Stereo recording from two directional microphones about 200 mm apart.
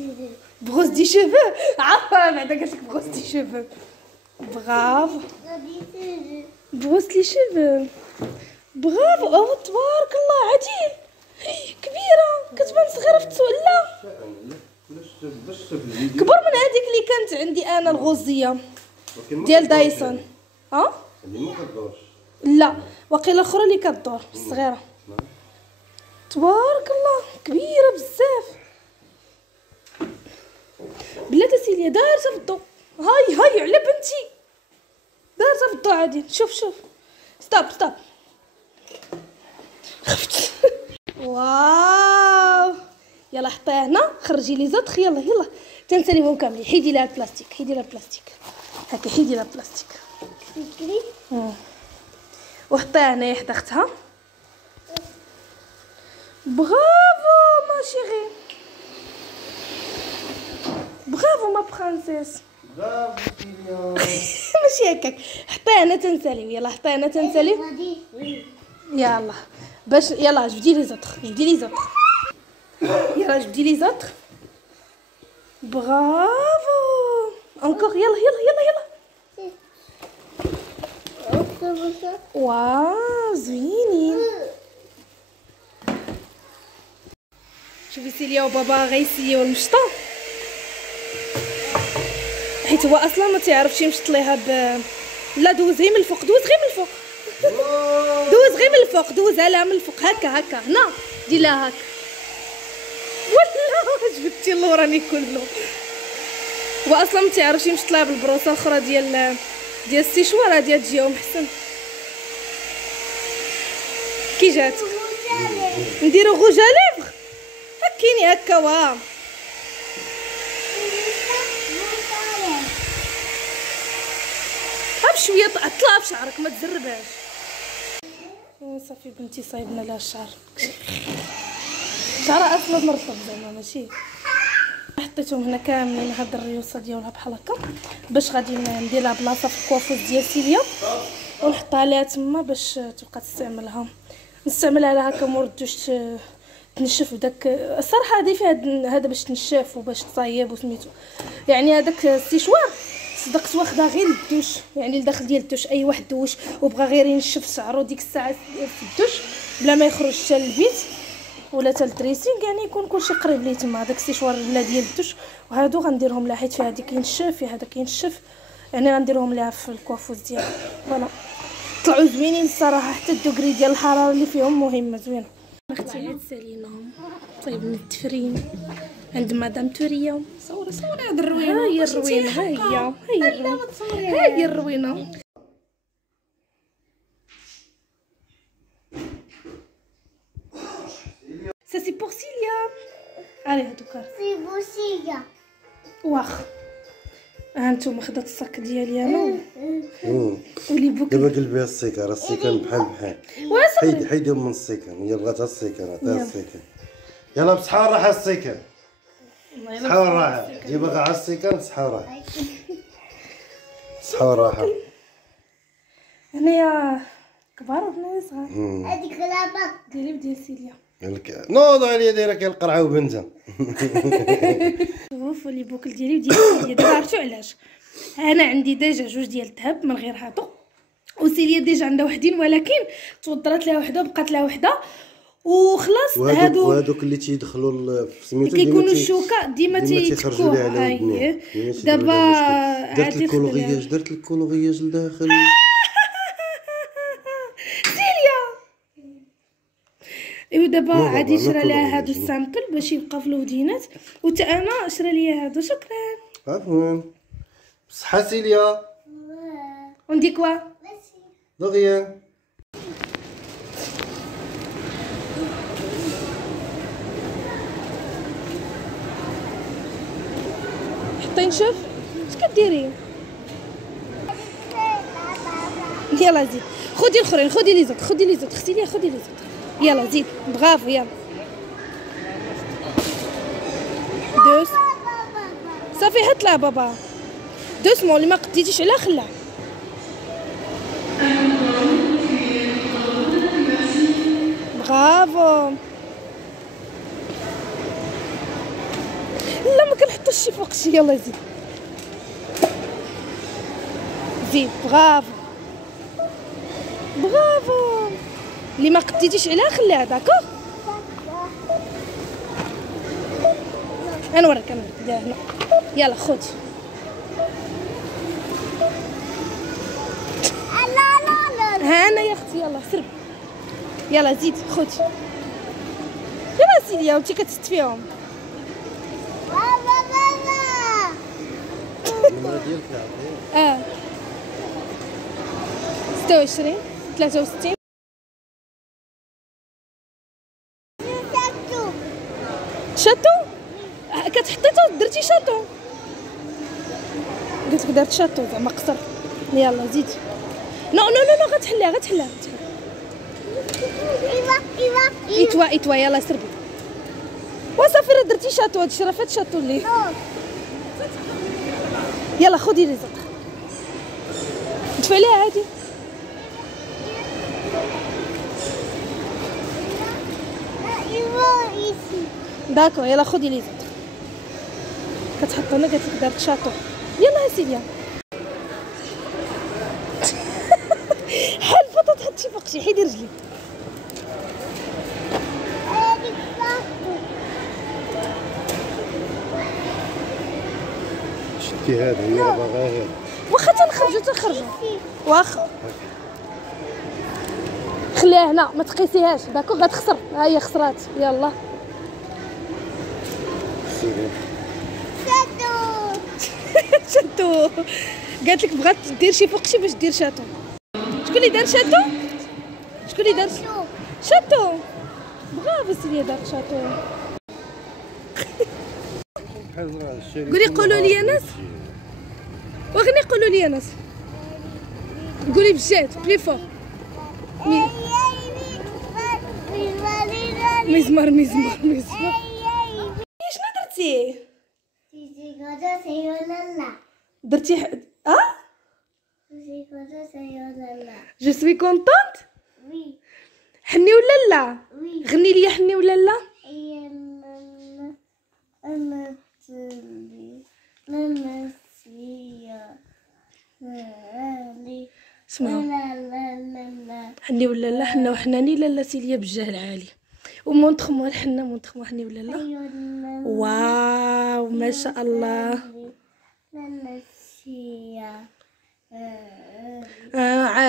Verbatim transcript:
Brosse des cheveux. Ah, mais t'as que brosse des cheveux. Bravo. Brosse les cheveux. برافو. اوه تبارك الله عديل كبيره كتبان صغيره في التصوير. لا كبر من هذيك اللي كانت عندي انا الغوزيه ديال دايسون. ها اللي ما كدورش. لا واقيلا الاخرى اللي كدور الصغيره. تبارك الله كبيره بزاف. بلاتي سيليا دارتها في الضو. هاي هاي على بنتي دارتها في الضو عادي. شوف شوف ستوب ستوب. خفت. واو يلا حطيها هنا. خرجي لي زوطخ. يلا يلا تنساليهم كاملين. حيدي لها البلاستيك حيدي لها البلاستيك هاكا حيدي لها البلاستيك وحطيها هنايا حدا اختها. برافو ما شيري. برافو ما برانسيس. برافو سيليا. ماشي هكاك. حطيها هنا تنساليو. يلا حطيها هنا تنساليو. يلا باش يلا جبدي لي زوطخ جبدي لي زوطخ. يلا جبدي لي زوطخ. برافو انكور. يلا يلا يلا يلا. واو زوينين. شوفي سيليا وبابا غيسيو المشطه حيت هو اصلا ما تيعرفش يمشط ليها ب. لا دوز غير من الفوق. دوز غير من الفوق. دوز غير من الفوق. دوزها لها من الفوق هكا هكا هنا. دير لها هكا. ولا جبدتي اللوراني كله. هو اصلا ما تيعرفش يمشط لها بالبروصه الاخرى ديال ديال السيشوار. هادي تجيهم حسن. كي جاتك نديرو غوج ليفغ هكيني هكا. واه ها بشويه طلع بشعرك ما تزربهاش. صافي بنتي صايبنا لها الشعر. شعرها اسود مرطب زعما ماشي. حطيتهم هنا كاملين هاد الريوسه ديالها بحال هكا باش غادي ندير لها بلاصه في الكوافوس ديال سيليا ونحطها ليها تما باش تبقى تستعملها. نستعملها لها هكا موردوش تنشف بداك. الصراحه هذه فيها هذا باش تنشف وباش تصايب وسميتو يعني هذاك السيشوار صدقت واخدها غير الدوش يعني الداخل ديال الدوش. اي واحد دوش وبغى غير ينشف شعرو ديك الساعه في الدوش بلا ما يخرج حتى للبيت ولا حتى الدريسينغ يعني يكون كلشي قريب ليه تما. هذاك السيشوار لا ديال الدوش وهادو غنديرهم لها حيت فيها هذيك كينشف فيها هذا كينشف يعني غنديرهم لها في الكوافوس ديالها. فوالا طلعوا زوينين الصراحه. حتى الدوغري ديال الحراره اللي فيهم مهمه زوينه. اختي عاد ساليناهم طيب من التفرين عند مدام توريه. صوري صوري هاد الروينه. هاي الروينه ها هي هاي الروينه هاي الروينه. Ça c'est pour Cilia. Allez هادوك سي بو سيليا. واخ ها نتوما خدات الصاك ديالي انا ولي بوك. دابا قلبيها السيكان السيكان بحال بحال. حيدي حيديهم من السيكان. هي بغاتها السيكان عطيها السيكان. يلا بصحة وراحة السيكان. صحة وراحة. جيبها غا على السيكان. صحة وراحة صحة وراحة. هنايا كبار وهنايا صغار. هاديك غلابة ديالي وديال سيليا. نوض عليا دايره كالقرعه وبنتها. شوفوا لي بوكل ديالي وديال سيليا. دابا عرفتوا علاش انا عندي ديجا جوج ديال الذهب من غير هادو وسيليا ديجا عندها وحدين ولكن توضرات لها وحده وبقات لها وحده وخلاص. هادو وهادوك اللي تيدخلوا في سميتو كيكونوا الشوكه ديما تيخرجوا لها على البنات. دابا درت الكولورياج درت الكولورياج لداخل. ايوا دابا غادي نشري ليها هادو السامبل باش يبقى في الودينات، وتا انا شري ليا هادو. شكرا. عفوا. بصحة سيليا. On dit quoi? Merci. De rien. حطي نشوف اش كديري. يلا زيد خدي الاخرين، خدي لي زوط، خدي لي زوط، اختي ليا خدي لي زوط. يلا زيد برافو. يلا دوس صافي. حط لها بابا دوسمون، اللي ما قديتيش عليها خليها. برافو. لا ما كنحطوش شي فوق شي. يلا زيد زيد برافو برافو. اللي ما قديتيش عليها خليها. داكوغ انا نوريك انا نوريك هنا. يلا خدي. ها انا يا اختي. يلا سربي. يلا زيد خدي. يلا سيدي وانتي كتست فيهم. اه ستة وعشرين ثلاثة وستين. شاتو كتحطيتو درتي شاتو. قلت لك درت شاتو زعما قصر. يلا زيد. نو نو نو نو غتحليها غتحليها ايوا ايوا ايتوا ايتوا. يلا سربي. وصافي راه درتي شاتو. هادشي راه فات شاتو اللي. يلا خدي رزق دفعي ليها عادي. داكو يلا خدي لي زيت كتحطو. انا قالت لك دارت شاطو. يلا يا سيدي حالفه تحط شي فوق شي. حيدي رجلي. شتي هذا هي راه باغا هذا. واخا تنخرجو تنخرجو واخا خليها هنا ما تقيسيهاش. داكوغ غتخسر. ها هي خسرات. يلا شاتو شاتو. قالت لك بغات دير شي فوق شي باش دير شاتو. شكون اللي دار شاتو؟ شكون اللي دار شاتو؟ برافو سيدي دارت شاتو. قولي قولوا لي يا ناس. وغني قولوا لي يا ناس. قولي بجد بلي فور. مزمار مزمار مزمار. شنو درتي؟ درتي اه جو سوي كونطونت. وي حني ولا لا؟ وي غني لي حني ولا لا؟ انا تلي انا سيا لي اسمعوا حني ولا لا؟ حنا وحناني لالا سيليا بالجهل عالي. ومونطخ مو الحنا مونطخ مو حني ولا لا؟ واو ما شاء الله. لالا سيا اه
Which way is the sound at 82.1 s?
20° right (ahead or behind).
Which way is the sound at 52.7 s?
20° right (ahead or behind).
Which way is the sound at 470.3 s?
30° right (ahead or behind).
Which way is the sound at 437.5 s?
30° right (ahead or behind).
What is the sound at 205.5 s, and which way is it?
Speech, 20° right (ahead or behind).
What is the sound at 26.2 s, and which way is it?
Speech, 25° right (ahead or behind).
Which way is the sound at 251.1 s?
45° left (ahead or behind).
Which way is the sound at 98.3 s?
20° right (ahead or behind).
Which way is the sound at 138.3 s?
15° right (ahead or behind).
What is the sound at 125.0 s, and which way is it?
Speech, 20° right (ahead or behind).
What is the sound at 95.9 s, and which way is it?
Speech, 25° right (ahead or behind).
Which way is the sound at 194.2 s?
Centre (ahead or behind).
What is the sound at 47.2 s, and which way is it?
Speech, 25° right (ahead or behind).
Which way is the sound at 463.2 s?
20° right (ahead or behind).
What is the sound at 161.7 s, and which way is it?
Speech, 15° right (ahead or behind).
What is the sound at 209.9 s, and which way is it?
A man's voice, 45° right (ahead or behind).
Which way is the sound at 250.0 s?
40° left (ahead or behind).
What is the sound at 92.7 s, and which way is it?
Speech, 25° right (ahead or behind).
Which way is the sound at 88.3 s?
25° right (ahead or behind).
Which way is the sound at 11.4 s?
30° right (ahead or behind).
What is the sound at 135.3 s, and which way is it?
Speech, 20° right (ahead or behind).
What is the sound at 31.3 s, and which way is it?
A woman's voice, 45° right (ahead or behind).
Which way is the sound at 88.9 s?
15° right (ahead or behind).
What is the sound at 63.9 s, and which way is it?
Speech, 25° right (ahead or behind).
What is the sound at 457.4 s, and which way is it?
A woman's voice, 30° right (ahead or behind).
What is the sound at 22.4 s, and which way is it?
Speech, 15° right (ahead or behind).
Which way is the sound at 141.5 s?
20° right (ahead or behind).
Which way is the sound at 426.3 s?
50° right (ahead or behind).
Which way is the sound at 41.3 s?
35° right (ahead or behind).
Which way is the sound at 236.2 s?
30° right (ahead or behind).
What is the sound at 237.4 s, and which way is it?
Speech, 40° right (ahead or behind).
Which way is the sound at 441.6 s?
30° right (ahead or behind).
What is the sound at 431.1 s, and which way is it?
Speech, 45° right (ahead or behind).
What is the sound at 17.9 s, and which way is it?
Speech, 30° right (ahead or behind).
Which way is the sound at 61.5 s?
5° right (ahead or behind).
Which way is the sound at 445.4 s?
25° right (ahead or behind).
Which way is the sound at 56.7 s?
25° right (ahead or behind).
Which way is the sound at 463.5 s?
35° right (ahead or behind).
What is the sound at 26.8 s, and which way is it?
A woman's voice, 10° right (ahead or behind).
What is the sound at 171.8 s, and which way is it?
Speech, 20° right (ahead or behind).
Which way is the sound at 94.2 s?
20° right (ahead or behind).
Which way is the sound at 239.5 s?
35° left (ahead or behind).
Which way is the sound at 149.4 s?
20° right (ahead or behind).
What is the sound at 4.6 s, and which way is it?
A woman's voice, 20° right (ahead or behind).